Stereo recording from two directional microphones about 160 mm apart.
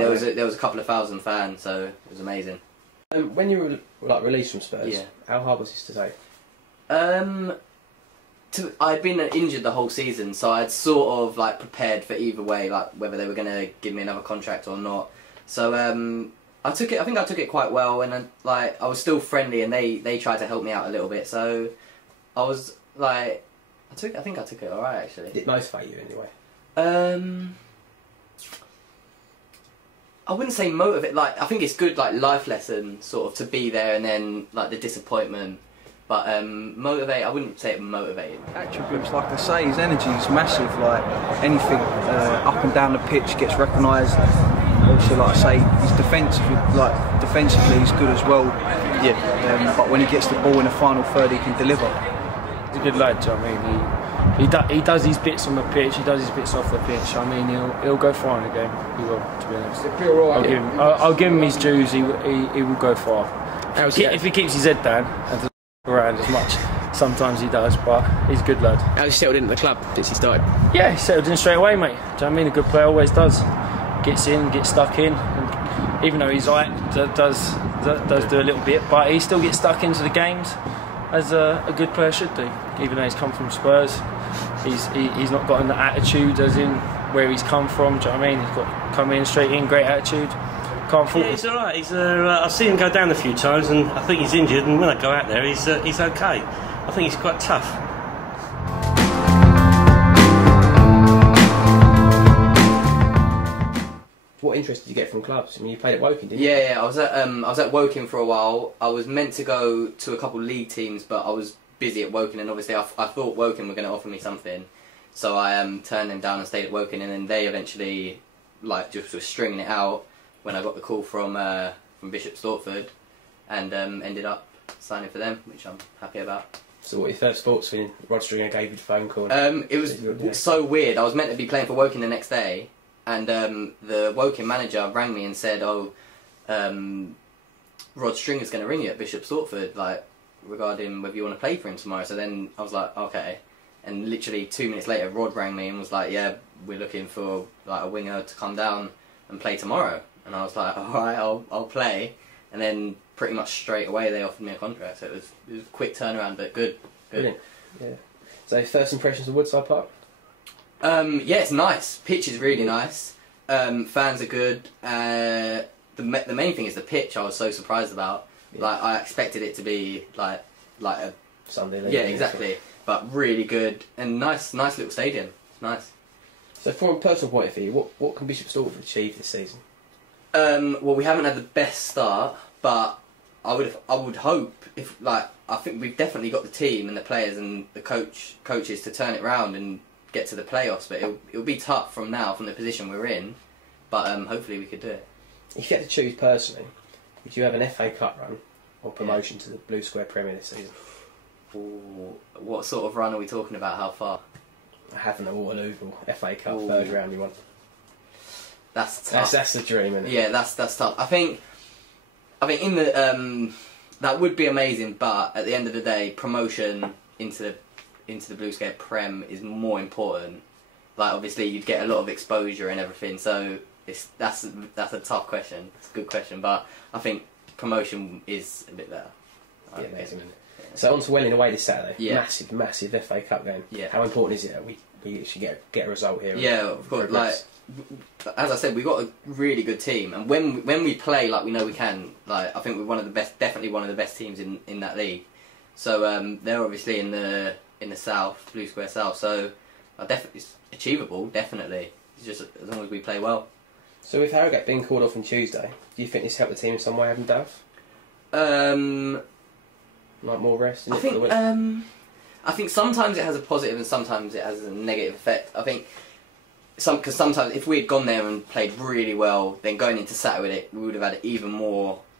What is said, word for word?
There was a, there was a couple of thousand fans, so it was amazing. Um, when you were like released from Spurs, yeah. how hard was this to take? Um, to, I'd been injured the whole season, so I'd sort of like prepared for either way, like whether they were going to give me another contract or not. So um, I took it. I think I took it quite well, and I, like I was still friendly, and they they tried to help me out a little bit. So I was like, I took. I think I took it all right actually. Did it motivate you anyway? Um. I wouldn't say motivate, like, I think it's good, like, life lesson, sort of, to be there and then, like, the disappointment. But, um, motivate, I wouldn't say it motivated. Attributes, like I say, his energy is massive, like, anything uh, up and down the pitch gets recognised. Also, like I say, he's defensive, like, defensively he's good as well. Yeah. Um, but when he gets the ball in the final third, he can deliver. He's a good lad, do you know what I mean? He, he, do, he does his bits on the pitch, he does his bits off the pitch. I mean, he'll he'll go far in the game. He will, to be honest. I'll give him, I'll, I'll give him his dues. He he, he will go far. If he, if he keeps his head down and doesn't around as much, sometimes he does. But he's a good lad. How's he settled into the club since he started? Yeah, he settled in straight away, mate. Do you know what I mean? A good player always does. Gets in, gets stuck in. And even though he's height does does do a little bit, but he still gets stuck into the games, as a, a good player should do. Even though he's come from Spurs, he's he, he's not got an attitude as in where he's come from. Do you know what I mean? He's got come in straight in, great attitude. Can't fault. Yeah, he's all right. He's uh, I've seen him go down a few times, and I think he's injured. And when I go out there, he's uh, he's okay. I think he's quite tough. What interest did you get from clubs? I mean, you played at Woking, didn't you? Yeah, yeah. I was at um, I was at Woking for a while. I was meant to go to a couple of league teams, but I was busy at Woking, and obviously I, I thought Woking were going to offer me something, so I um, turned them down and stayed at Woking, and then they eventually, like, just were stringing it out when I got the call from uh, from Bishop Stortford, and um, ended up signing for them, which I'm happy about. So what were your first thoughts when Rod Stringer gave you the phone call? Um, it was so weird. I was meant to be playing for Woking the next day, and um, the Woking manager rang me and said, "Oh, um, Rod Stringer's going to ring you at Bishop Stortford, like, regarding whether you want to play for him tomorrow." So then I was like, okay. And literally two minutes later, Rod rang me and was like, "Yeah, we're looking for like a winger to come down and play tomorrow." And I was like, "All right, I'll I'll play." And then pretty much straight away they offered me a contract. So it was it was a quick turnaround, but good. Good. Brilliant. Yeah. So first impressions of Woodside Park? Um, yeah, it's nice. Pitch is really nice. Um, fans are good. Uh, the ma the main thing is the pitch. I was so surprised about. Yeah. Like I expected it to be like like a Sunday league. Yeah, exactly. But really good and nice, nice little stadium. It's nice. So from a personal point of view, what what can Bishop Stortford achieve this season? Um, well, we haven't had the best start, but I would I would hope if like I think we've definitely got the team and the players and the coach coaches to turn it round and get to the playoffs. But it'll it'll be tough from now, from the position we're in. But um, hopefully we could do it. If you had to choose personally, would you have an F A Cup run or promotion yeah. to the Blue Square Premier this season? Ooh, what sort of run are we talking about? How far? Having a Waterloo F A Cup Ooh. third round you want. That's tough. That's, that's the dream, isn't it? Yeah, that's that's tough. I think, I think in the um, that would be amazing, but at the end of the day, promotion into the into the Blue Square Prem is more important. Like obviously, you'd get a lot of exposure and everything, so it's that's that's a tough question. It's a good question, but I think promotion is a bit better. Yeah, amazing, isn't it? Yeah. So on to Welling away this Saturday. Yeah. Massive, massive F A Cup game. Yeah. How important is it that we we should get get a result here? Yeah, of course. Like. As I said, we've got a really good team, and when we, when we play like we know we can, like I think we're one of the best, definitely one of the best teams in in that league. So um, they're obviously in the in the south, Blue Square South. So uh, definitely it's achievable, definitely. It's just as long as we play well. So with Harrogate being called off on Tuesday, do you think this helped the team in some way, having Dove? Um, like more rest. I think. Um, I think sometimes it has a positive and sometimes it has a negative effect. I think. Some because sometimes if we had gone there and played really well, then going into Saturday we would have had even more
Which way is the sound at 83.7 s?
15° right (ahead or behind).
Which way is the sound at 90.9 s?
20° right (ahead or behind).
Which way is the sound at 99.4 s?
Centre (ahead or behind).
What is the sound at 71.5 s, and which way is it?
Speech, centre (ahead or behind).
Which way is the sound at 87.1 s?
15° right (ahead or behind).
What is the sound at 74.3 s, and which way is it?
Speech, 20° right (ahead or behind).